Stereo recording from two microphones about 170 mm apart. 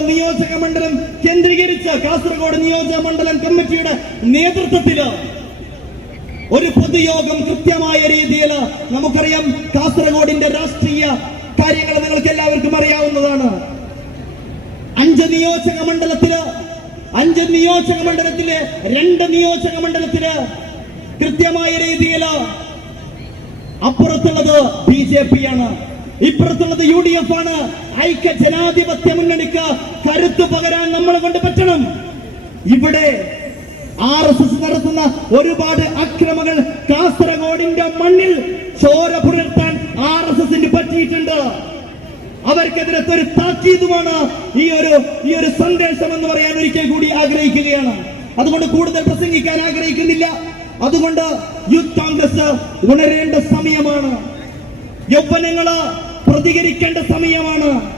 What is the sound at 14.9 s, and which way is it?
A man's voice, 35° right (ahead or behind).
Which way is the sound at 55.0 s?
40° right (ahead or behind).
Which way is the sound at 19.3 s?
40° right (ahead or behind).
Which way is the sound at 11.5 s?
35° right (ahead or behind).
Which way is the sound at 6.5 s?
40° right (ahead or behind).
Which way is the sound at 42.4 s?
35° right (ahead or behind).